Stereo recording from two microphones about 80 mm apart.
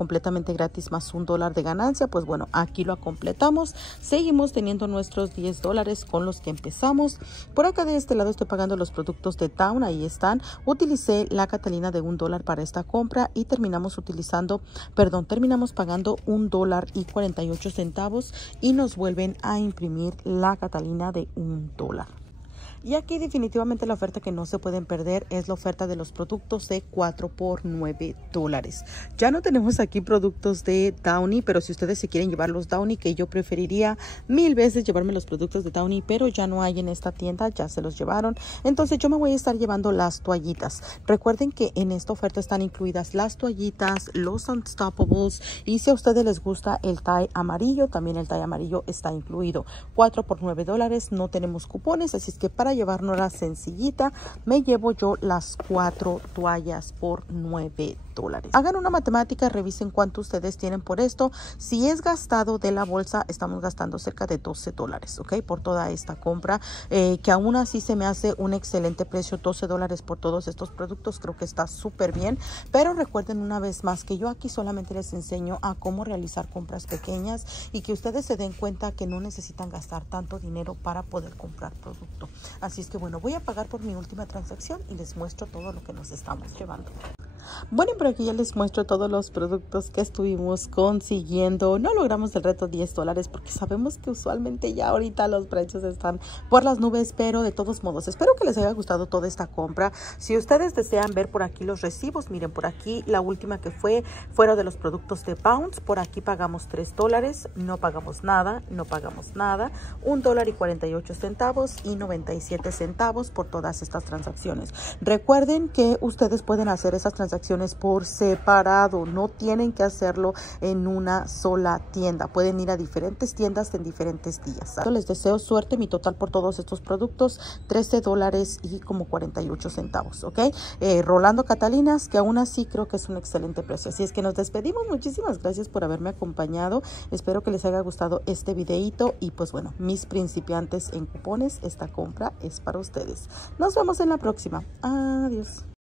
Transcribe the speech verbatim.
completamente gratis más un dólar de ganancia. Pues bueno, aquí lo completamos. Seguimos teniendo nuestros diez dólares con los que empezamos. Por acá de este lado estoy pagando los productos de Town. Ahí están. Utilicé la Catalina de un dólar para esta compra y terminamos utilizando, perdón, terminamos pagando un dólar y cuarenta y ocho centavos y nos vuelven a imprimir la Catalina de un dólar. Y aquí definitivamente la oferta que no se pueden perder es la oferta de los productos de cuatro por nueve dólares. Ya no tenemos aquí productos de Downy, pero si ustedes se quieren llevar los Downy, que yo preferiría mil veces llevarme los productos de Downy, pero ya no hay en esta tienda, ya se los llevaron. Entonces yo me voy a estar llevando las toallitas. Recuerden que en esta oferta están incluidas las toallitas, los Unstoppables, y si a ustedes les gusta el tie amarillo, también el tie amarillo está incluido. cuatro por nueve dólares, no tenemos cupones, así es que para llevarnos la sencillita me llevo yo las cuatro toallas por nueve dólares. Hagan una matemática, revisen cuánto ustedes tienen por esto. Si es gastado de la bolsa, estamos gastando cerca de doce dólares, ok, por toda esta compra, eh, que aún así se me hace un excelente precio. Doce dólares por todos estos productos, creo que está súper bien. Pero recuerden una vez más que yo aquí solamente les enseño a cómo realizar compras pequeñas y que ustedes se den cuenta que no necesitan gastar tanto dinero para poder comprar producto. Así es que bueno, voy a pagar por mi última transacción y les muestro todo lo que nos estamos llevando. Bueno, por aquí ya les muestro todos los productos que estuvimos consiguiendo. No logramos el reto diez dólares porque sabemos que usualmente ya ahorita los precios están por las nubes, pero de todos modos espero que les haya gustado toda esta compra. Si ustedes desean ver por aquí los recibos, miren por aquí la última que fue fuera de los productos de Bounce. Por aquí pagamos tres dólares, no pagamos nada, no pagamos nada, un dólar y cuarenta y ocho centavos y noventa y siete centavos por todas estas transacciones. Recuerden que ustedes pueden hacer esas transacciones por separado, no tienen que hacerlo en una sola tienda, pueden ir a diferentes tiendas en diferentes días. Les deseo suerte. Mi total por todos estos productos, trece dólares y como cuarenta y ocho centavos, ok, eh, Rolando Catalinas, que aún así creo que es un excelente precio. Así es que nos despedimos. Muchísimas gracias por haberme acompañado, espero que les haya gustado este videito y pues bueno, mis principiantes en cupones, esta compra es para ustedes. Nos vemos en la próxima. Adiós.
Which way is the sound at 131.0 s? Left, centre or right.
Left.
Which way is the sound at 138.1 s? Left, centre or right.
Left.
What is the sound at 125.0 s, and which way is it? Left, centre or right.
Speech, left.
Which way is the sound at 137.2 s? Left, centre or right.
Left.